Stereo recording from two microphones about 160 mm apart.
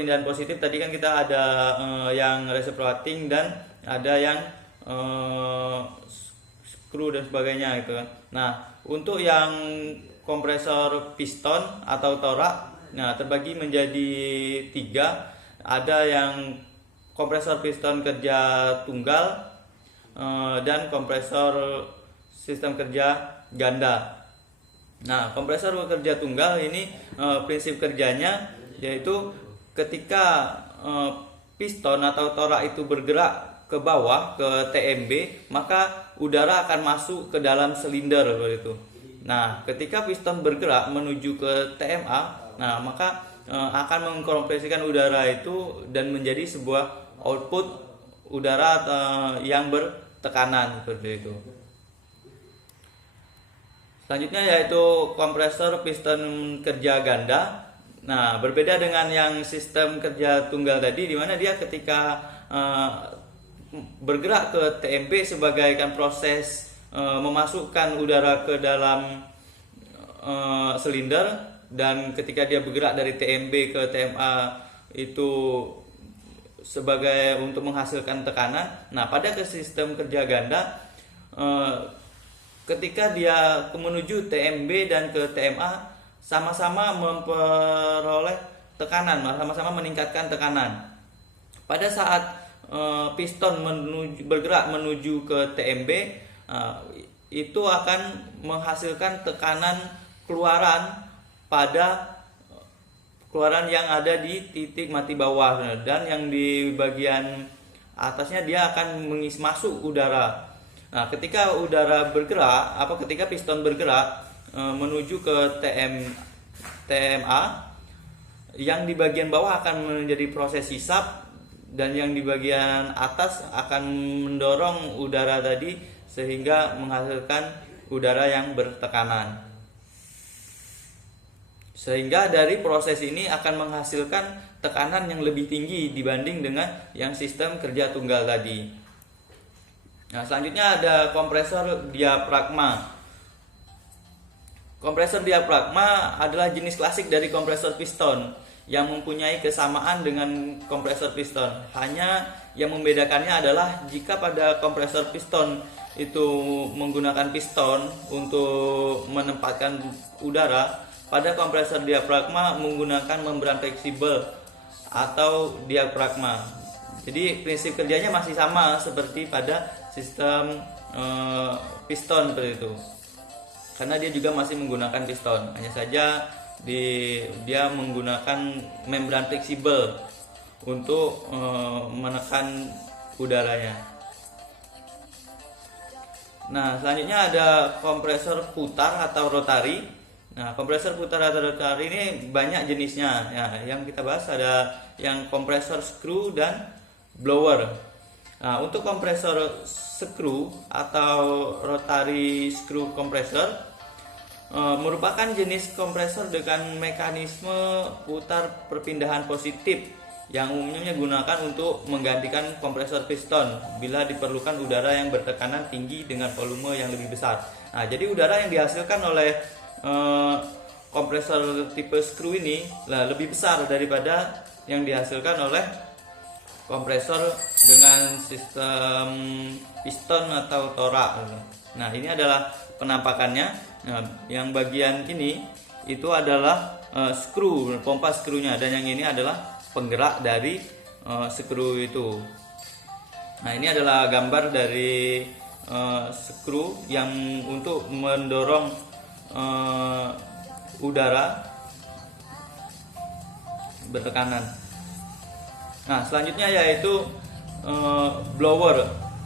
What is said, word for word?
Dan positif tadi kan kita ada uh, yang reciprocating dan ada yang uh, screw dan sebagainya gitu kan. Nah, untuk yang kompresor piston atau torak, nah terbagi menjadi tiga. Ada yang kompresor piston kerja tunggal uh, dan kompresor sistem kerja ganda. Nah, kompresor kerja tunggal ini uh, prinsip kerjanya yaitu ketika uh, piston atau torak itu bergerak ke bawah ke T M B, maka udara akan masuk ke dalam silinder begitu. Nah, ketika piston bergerak menuju ke T M A, nah maka uh, akan mengkompresikan udara itu dan menjadi sebuah output udara uh, yang bertekanan seperti itu. Selanjutnya yaitu kompresor piston kerja ganda. Nah, berbeda dengan yang sistem kerja tunggal tadi, di mana dia ketika uh, bergerak ke T M B sebagai kan proses uh, memasukkan udara ke dalam uh, silinder, dan ketika dia bergerak dari T M B ke T M A itu sebagai untuk menghasilkan tekanan. Nah, pada ke sistem kerja ganda, uh, ketika dia menuju T M B dan ke T M A sama-sama memperoleh tekanan, sama-sama meningkatkan tekanan. Pada saat uh, piston menuju, bergerak menuju ke T M B, uh, itu akan menghasilkan tekanan keluaran pada keluaran yang ada di titik mati bawah, dan yang di bagian atasnya dia akan mengisi masuk udara. Nah, ketika udara bergerak, apa ketika piston bergerak e, menuju ke T M T M A, yang di bagian bawah akan menjadi proses hisap, dan yang di bagian atas akan mendorong udara tadi sehingga menghasilkan udara yang bertekanan. Sehingga dari proses ini akan menghasilkan tekanan yang lebih tinggi dibanding dengan yang sistem kerja tunggal tadi. Nah, selanjutnya ada kompresor diafragma. Kompresor diafragma adalah jenis klasik dari kompresor piston yang mempunyai kesamaan dengan kompresor piston. Hanya yang membedakannya adalah jika pada kompresor piston itu menggunakan piston untuk menempatkan udara, pada kompresor diafragma menggunakan membran fleksibel atau diafragma. Jadi prinsip kerjanya masih sama seperti pada sistem e, piston seperti itu, karena dia juga masih menggunakan piston, hanya saja di, dia menggunakan membran fleksibel untuk e, menekan udaranya. Nah, selanjutnya ada kompresor putar atau rotari. Nah, kompresor putar atau rotari ini banyak jenisnya. Ya, yang kita bahas ada yang kompresor screw dan blower. Nah, untuk kompresor screw atau rotary screw kompresor e, merupakan jenis kompresor dengan mekanisme putar perpindahan positif yang umumnya digunakan untuk menggantikan kompresor piston bila diperlukan udara yang bertekanan tinggi dengan volume yang lebih besar. Nah, jadi udara yang dihasilkan oleh e, kompresor tipe screw ini lah lebih besar daripada yang dihasilkan oleh kompresor dengan sistem piston atau torak. Nah, ini adalah penampakannya. Nah, yang bagian ini itu adalah uh, screw, pompa skrunya, dan yang ini adalah penggerak dari uh, screw itu. Nah, ini adalah gambar dari uh, screw yang untuk mendorong uh, udara bertekanan. Nah, selanjutnya yaitu uh, blower.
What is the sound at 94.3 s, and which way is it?
A man's voice, 45° right (ahead or behind).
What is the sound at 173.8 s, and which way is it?
Speech, 50° right (ahead or behind).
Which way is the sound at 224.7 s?
50° right (ahead or behind).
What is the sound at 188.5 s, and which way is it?
A man's voice, 45° right (ahead or behind).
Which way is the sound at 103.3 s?
45° right (ahead or behind).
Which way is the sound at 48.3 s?
45° right (ahead or behind).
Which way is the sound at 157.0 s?
45° right (ahead or behind).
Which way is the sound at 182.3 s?
45° right (ahead or behind).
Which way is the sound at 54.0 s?
45° right (ahead or behind).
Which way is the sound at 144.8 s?
45° right (ahead or behind).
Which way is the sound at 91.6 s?
40° right (ahead or behind).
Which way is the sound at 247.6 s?
40° right (ahead or behind).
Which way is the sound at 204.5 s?
45° right (ahead or behind).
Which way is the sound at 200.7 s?
45° right (ahead or behind).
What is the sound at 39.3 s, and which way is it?
Speech, 45° right (ahead or behind).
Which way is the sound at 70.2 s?
45° right (ahead or behind).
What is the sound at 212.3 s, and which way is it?
A man's voice, 45° right (ahead or behind).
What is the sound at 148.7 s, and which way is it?
A man's voice, 45° right (ahead or behind).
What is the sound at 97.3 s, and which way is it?
A man's voice, 45° right (ahead or behind).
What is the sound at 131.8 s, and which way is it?
A man's voice, 45° right (ahead or behind).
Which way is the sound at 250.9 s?
45° right (ahead or behind).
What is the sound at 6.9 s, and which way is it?
Speech, 45° right (ahead or behind).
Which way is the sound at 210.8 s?
45° right (ahead or behind).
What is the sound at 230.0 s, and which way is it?
A man's voice, 45° right (ahead or behind).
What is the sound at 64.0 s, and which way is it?
A man's voice, 45° right (ahead or behind).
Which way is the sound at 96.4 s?
50° right (ahead or behind).